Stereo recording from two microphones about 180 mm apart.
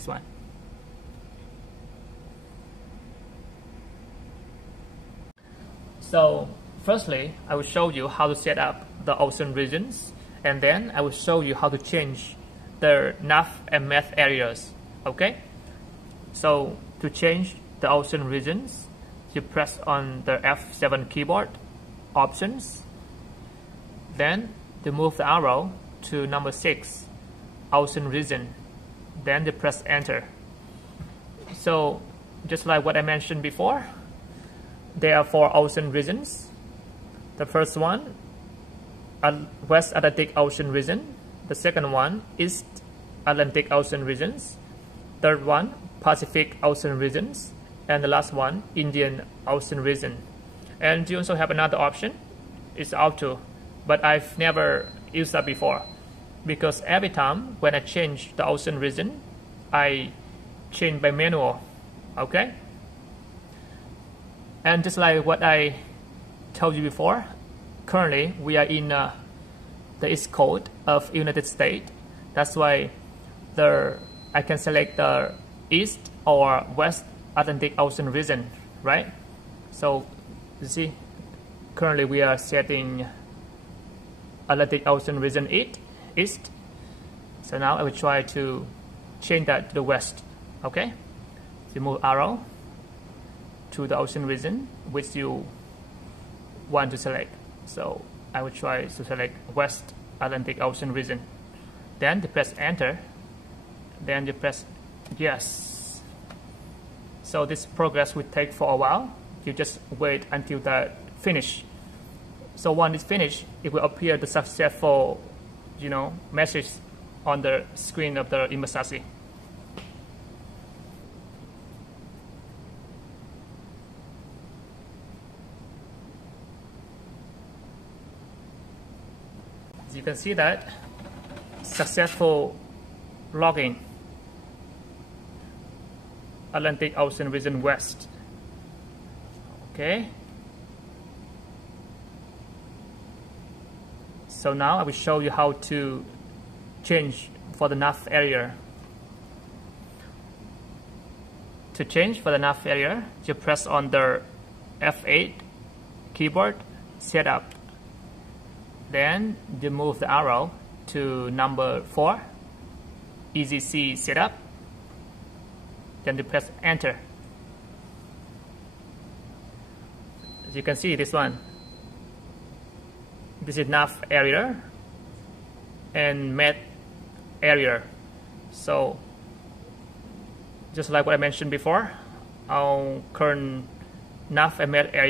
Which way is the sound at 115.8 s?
10° right (ahead or behind).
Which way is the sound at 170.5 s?
10° right (ahead or behind).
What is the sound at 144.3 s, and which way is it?
A man's voice, 15° right (ahead or behind).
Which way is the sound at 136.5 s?
5° right (ahead or behind).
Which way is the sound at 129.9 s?
15° right (ahead or behind).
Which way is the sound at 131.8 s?
15° right (ahead or behind).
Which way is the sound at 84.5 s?
15° right (ahead or behind).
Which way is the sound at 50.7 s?
5° right (ahead or behind).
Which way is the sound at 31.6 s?
5° right (ahead or behind).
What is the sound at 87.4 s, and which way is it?
Speech, 15° right (ahead or behind).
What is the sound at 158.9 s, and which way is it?
Speech, 10° right (ahead or behind).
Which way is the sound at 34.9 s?
15° right (ahead or behind).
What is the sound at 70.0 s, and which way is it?
Speech, 20° right (ahead or behind).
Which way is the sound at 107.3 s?
Centre (ahead or behind).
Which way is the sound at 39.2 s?
15° right (ahead or behind).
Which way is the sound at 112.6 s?
15° right (ahead or behind).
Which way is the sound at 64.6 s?
15° right (ahead or behind).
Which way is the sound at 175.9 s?
10° right (ahead or behind).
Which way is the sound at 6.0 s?
30° left (ahead or behind).